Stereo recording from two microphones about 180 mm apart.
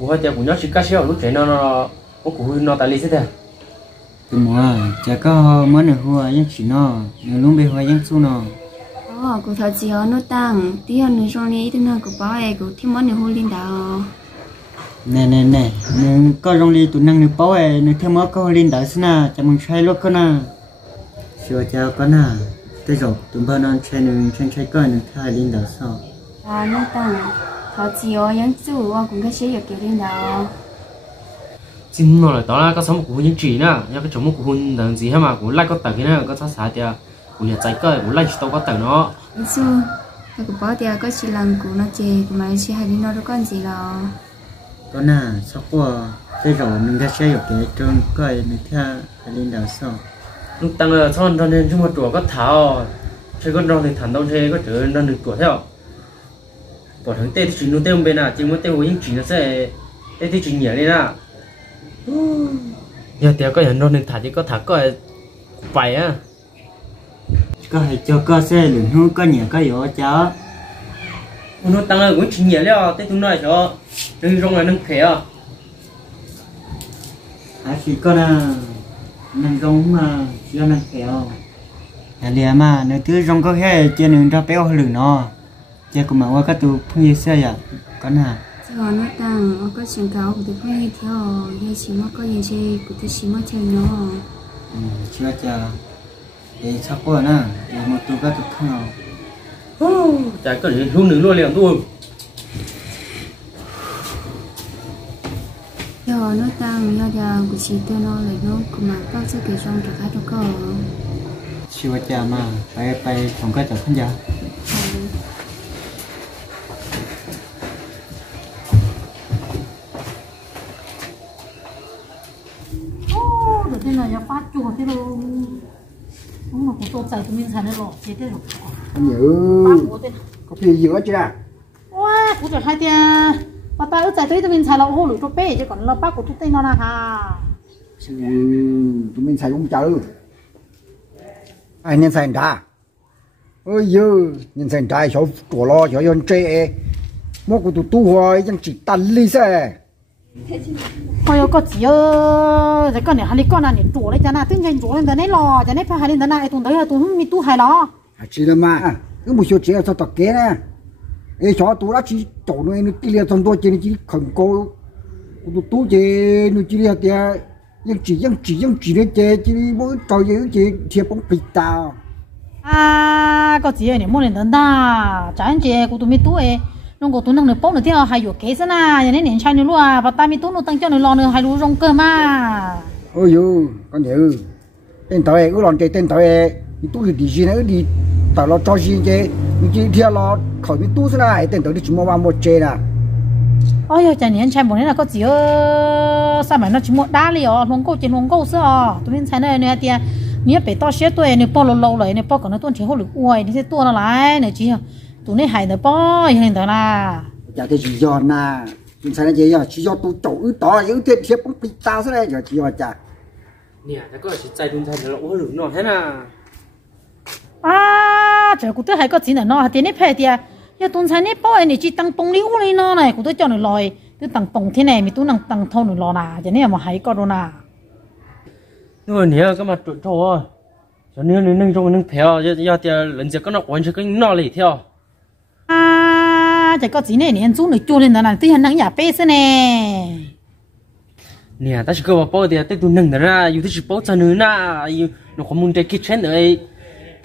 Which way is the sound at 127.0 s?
10° right (ahead or behind).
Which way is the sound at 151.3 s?
10° left (ahead or behind).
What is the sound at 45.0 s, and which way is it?
Speech, 10° left (ahead or behind).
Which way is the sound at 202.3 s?
Centre (ahead or behind).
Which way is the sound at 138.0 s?
55° left (ahead or behind).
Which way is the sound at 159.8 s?
15° left (ahead or behind).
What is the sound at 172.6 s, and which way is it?
Speech, 5° right (ahead or behind).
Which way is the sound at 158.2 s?
70° left (ahead or behind).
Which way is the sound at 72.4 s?
10° left (ahead or behind).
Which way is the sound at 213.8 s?
20° left (ahead or behind).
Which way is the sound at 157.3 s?
15° right (ahead or behind).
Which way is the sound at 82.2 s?
Centre (ahead or behind).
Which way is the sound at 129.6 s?
15° right (ahead or behind).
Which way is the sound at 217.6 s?
10° right (ahead or behind).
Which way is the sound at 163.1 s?
20° left (ahead or behind).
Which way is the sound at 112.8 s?
Centre (ahead or behind).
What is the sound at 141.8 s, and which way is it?
Speech, 5° right (ahead or behind).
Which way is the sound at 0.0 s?
15° left (ahead or behind).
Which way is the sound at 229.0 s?
Centre (ahead or behind).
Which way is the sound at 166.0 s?
20° left (ahead or behind).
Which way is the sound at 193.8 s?
5° right (ahead or behind).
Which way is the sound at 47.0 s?
5° left (ahead or behind).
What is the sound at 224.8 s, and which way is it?
Speech, 5° right (ahead or behind).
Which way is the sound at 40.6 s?
5° right (ahead or behind).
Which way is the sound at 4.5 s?
5° right (ahead or behind).